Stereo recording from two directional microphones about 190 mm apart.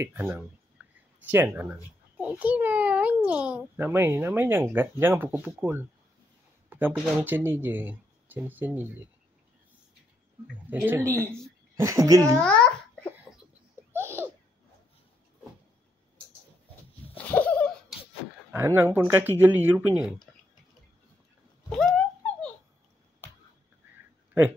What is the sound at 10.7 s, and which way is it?
A child's voice, 10° right (ahead or behind).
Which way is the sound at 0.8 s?
10° right (ahead or behind).